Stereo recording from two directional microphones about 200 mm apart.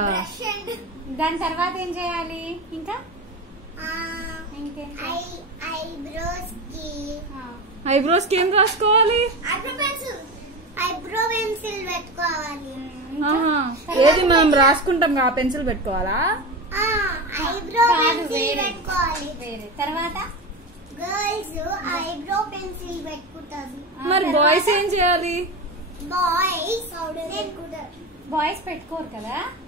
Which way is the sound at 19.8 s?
10° right (ahead or behind).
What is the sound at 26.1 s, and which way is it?
Child singing, 10° right (ahead or behind).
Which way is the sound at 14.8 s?
25° right (ahead or behind).